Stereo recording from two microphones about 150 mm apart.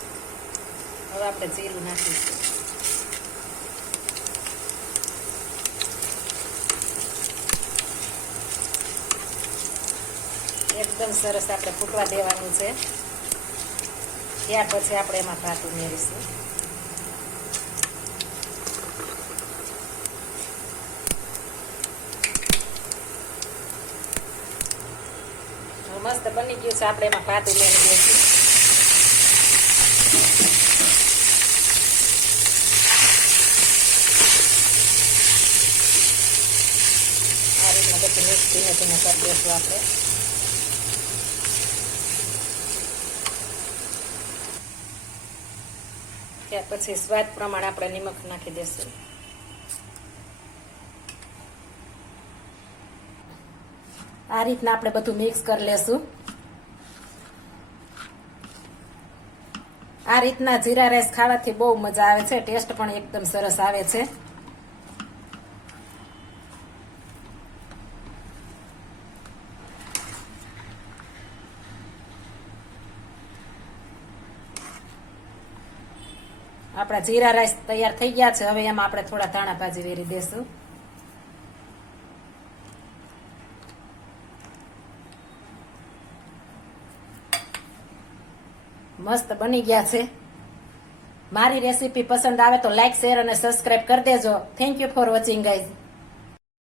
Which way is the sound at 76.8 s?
10° left (ahead or behind).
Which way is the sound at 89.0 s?
20° left (ahead or behind).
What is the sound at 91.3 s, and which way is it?
A woman's voice, 25° left (ahead or behind).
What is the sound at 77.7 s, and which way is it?
A woman's voice, 15° left (ahead or behind).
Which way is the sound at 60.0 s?
15° left (ahead or behind).